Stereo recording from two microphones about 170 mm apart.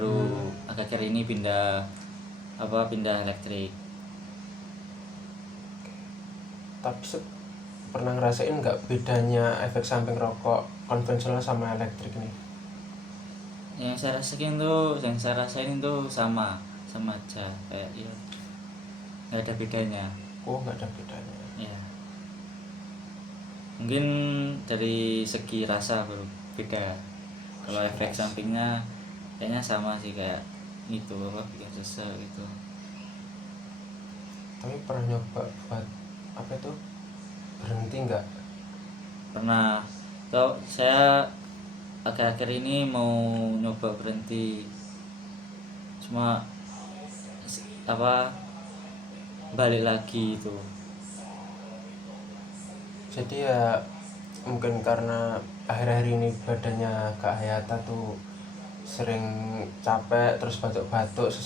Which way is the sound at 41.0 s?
35° right (ahead or behind).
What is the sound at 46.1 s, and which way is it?
Speech, 35° right (ahead or behind).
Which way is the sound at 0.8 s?
35° right (ahead or behind).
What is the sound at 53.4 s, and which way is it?
Music, 10° left (ahead or behind).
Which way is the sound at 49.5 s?
40° right (ahead or behind).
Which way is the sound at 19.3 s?
35° right (ahead or behind).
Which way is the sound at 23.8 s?
35° right (ahead or behind).